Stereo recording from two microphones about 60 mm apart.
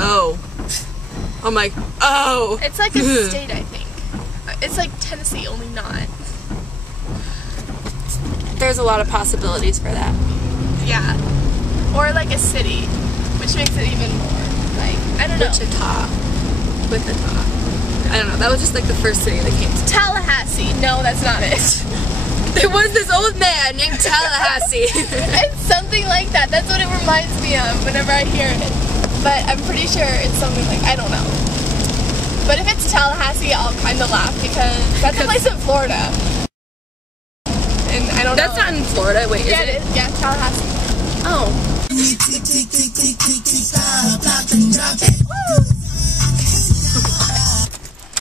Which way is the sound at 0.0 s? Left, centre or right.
Right.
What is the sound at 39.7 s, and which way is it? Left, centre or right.
Speech, centre.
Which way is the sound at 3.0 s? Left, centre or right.
Centre.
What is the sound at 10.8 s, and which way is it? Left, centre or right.
Speech, centre.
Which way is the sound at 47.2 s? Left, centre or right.
Right.